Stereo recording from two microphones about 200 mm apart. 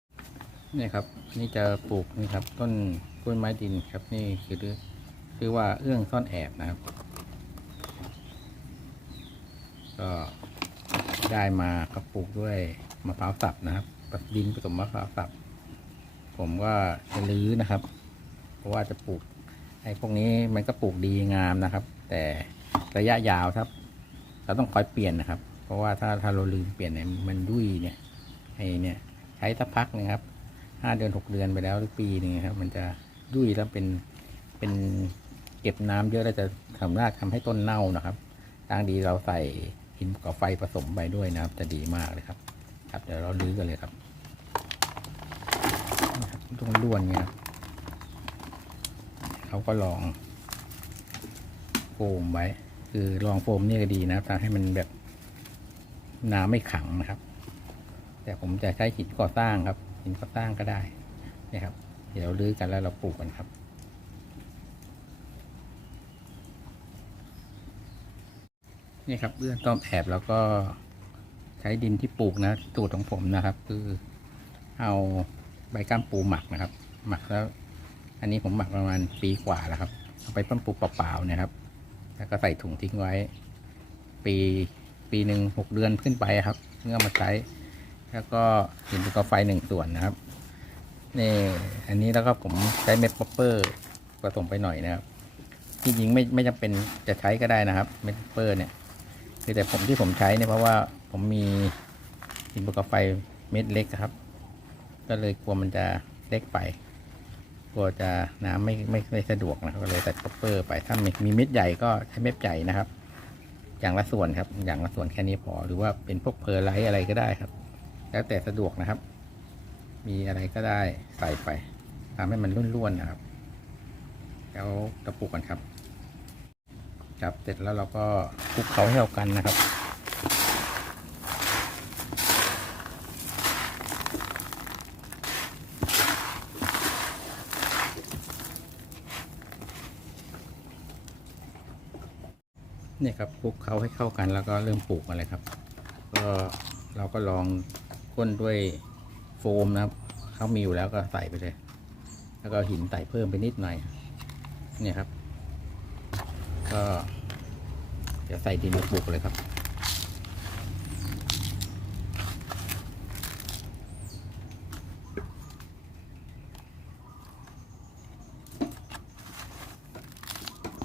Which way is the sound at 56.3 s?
10° left (ahead or behind).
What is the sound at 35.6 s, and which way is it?
Speech, 10° left (ahead or behind).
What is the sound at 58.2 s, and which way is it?
Speech, 5° left (ahead or behind).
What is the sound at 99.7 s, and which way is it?
Speech, 20° left (ahead or behind).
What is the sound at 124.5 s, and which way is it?
Speech, centre (ahead or behind).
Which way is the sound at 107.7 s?
Centre (ahead or behind).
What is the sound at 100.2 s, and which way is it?
Speech, 5° left (ahead or behind).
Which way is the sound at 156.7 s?
Centre (ahead or behind).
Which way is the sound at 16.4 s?
5° left (ahead or behind).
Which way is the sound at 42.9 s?
10° left (ahead or behind).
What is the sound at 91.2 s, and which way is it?
Speech, centre (ahead or behind).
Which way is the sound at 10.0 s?
5° left (ahead or behind).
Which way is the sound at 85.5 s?
Centre (ahead or behind).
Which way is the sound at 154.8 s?
Centre (ahead or behind).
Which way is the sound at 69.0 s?
5° right (ahead or behind).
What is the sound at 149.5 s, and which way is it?
Speech, 5° left (ahead or behind).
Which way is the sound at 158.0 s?
Centre (ahead or behind).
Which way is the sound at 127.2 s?
5° right (ahead or behind).